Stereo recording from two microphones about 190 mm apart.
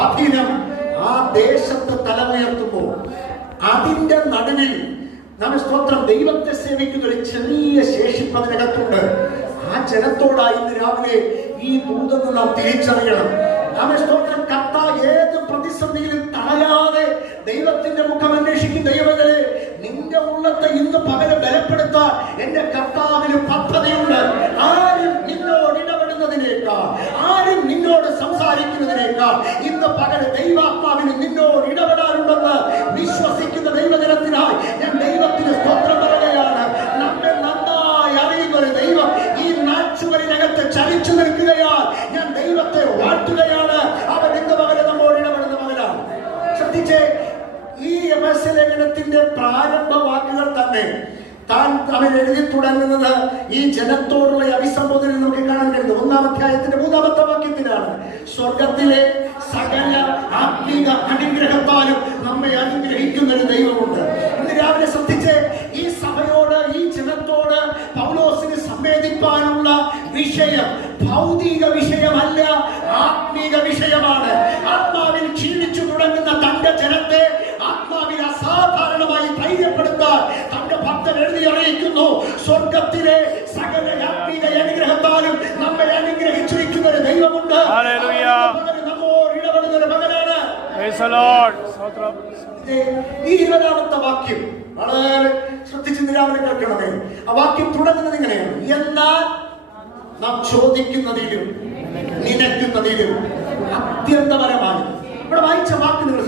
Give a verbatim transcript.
അധീനം ആ ദേശത്ത് തലമുയർത്തുമ്പോൾ അതിന്റെ നടുവിൽ നാം സ്തോത്രം ദൈവത്തെ സേവിക്കുന്ന ഒരു ചെറിയ ശേഷിപ്പ് അതിനകത്തുണ്ട്. ആ ജനത്തോടായി ഇന്ന് രാവിലെ ഈ ദൂതെന്ന് നാം തിരിച്ചറിയണം. നാം സ്തോത്രം കർത്ത ഏത് പ്രതിസന്ധിയിലും തടയാതെ ദൈവത്തിന്റെ മുഖം അന്വേഷിക്കും ദൈവങ്ങളെ, നിന്റെ ഉള്ളത്തെ ഇന്ന് പകല് ബലപ്പെടുത്താൻ എന്റെ കർത്താവിന് പദ്ധതിയുണ്ട്. ആരും നിന്നോട് ഇടപെടുന്നതിനേക്കാൾ, ആരും നിന്നോട് സംസാരിക്കുന്നതിനേക്കാൾ ഇന്ന് പകല് ദൈവാത്മാവിന് നിന്നോട് ഇടപെടാറുണ്ടെന്ന് വിശ്വസിക്കുന്ന ദൈവജനത്തിനായി ഞാൻ ദൈവത്തിന് സ്തോത്രം പറയുകയാണ്. നമ്മെ നന്നായി അറിയുന്ന ഒരു ദൈവം ഈ നാച്ചുവലിനകത്ത് ചലിച്ചു നിൽക്കുകയാൽ ഞാൻ ദൈവത്തെ വാഴ്ത്തുകയാണ്. അവൻ ഇന്ന് പകല് നമ്മോട് ഇടപെടുന്ന മകനാണ്. ശ്രദ്ധിച്ചേ, ഈ എഫെസ്യ ലേഖനത്തിന്റെ പ്രാരംഭ വാക്കുകൾ തന്നെ താൻ അവൻ എഴുതി തുടങ്ങുന്നത് ഈ ജനത്തോടുള്ള അഭിസംബോധന നമുക്ക് കാണാൻ കഴിയുന്നത് ഒന്നാം അധ്യായത്തിന്റെ മൂന്നാമത്തെ വാക്യത്തിലാണ്. സ്വർഗത്തിലെ സകല ആത്മീക അനുഗ്രഹത്താലും നമ്മെ അനുഗ്രഹിക്കുന്ന ഒരു ദൈവമുണ്ട്. ഇന്ന് രാവിലെ ശ്രദ്ധിച്ച് ഈ സഭയോട്, ഈ ജനത്തോട് പൗലോസിന് സംവേദിപ്പാനുള്ള വിഷയം ഭൗതിക വിഷയമല്ല, ആത്മീക വിഷയമാണ്. ആത്മാവിൽ ക്ഷീണിച്ചു തുടങ്ങുന്ന തന്റെ ജനത്തെ ആത്മാവിൽ അസാധാരണമായി ധൈര്യപ്പെടുത്താൻ തന്റെ ഭക്തൻ എഴുതി അറിയിക്കുന്നു. സ്വർഗത്തിലെ സകല ആത്മീക അനുഗ്രഹത്താലും നമ്മെ അനുഗ്രഹിച്ചിരിക്കുന്ന ഒരു ദൈവമുണ്ട്. നമ്മോട് ഇടപെടുന്ന ഒരു മകനാണ്. ഈ ഇരുപതാമത്തെ വാക്യം വളരെ ശ്രദ്ധിച്ച് രാവിലെ കേൾക്കണമേ. ആ വാക്യം തുടങ്ങുന്നത് ഇങ്ങനെയാണ്: എന്നാൽ നാം ചോദിക്കുന്നതിലും നിനക്കുന്നതിലും അത്യന്തപരമായി. ഇവിടെ വായിച്ച വാക്ക് നിങ്ങൾ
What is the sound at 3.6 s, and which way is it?
A man's voice, 60° left (ahead or behind).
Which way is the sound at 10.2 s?
60° left (ahead or behind).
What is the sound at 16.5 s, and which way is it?
A man's voice, 55° left (ahead or behind).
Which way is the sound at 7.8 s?
60° left (ahead or behind).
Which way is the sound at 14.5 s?
55° left (ahead or behind).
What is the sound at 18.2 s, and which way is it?
A man's voice, 55° left (ahead or behind).